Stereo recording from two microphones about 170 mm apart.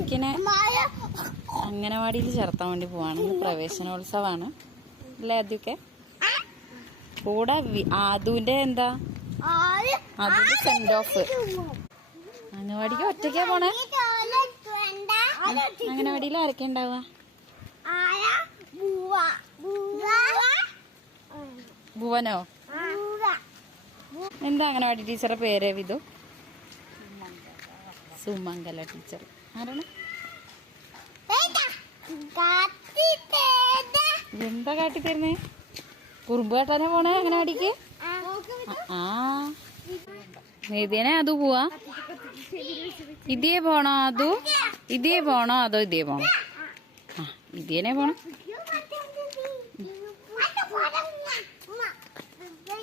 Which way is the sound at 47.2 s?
25° right (ahead or behind).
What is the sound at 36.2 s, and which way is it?
Speech, 35° right (ahead or behind).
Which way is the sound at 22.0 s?
25° right (ahead or behind).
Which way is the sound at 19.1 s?
30° right (ahead or behind).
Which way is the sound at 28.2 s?
25° right (ahead or behind).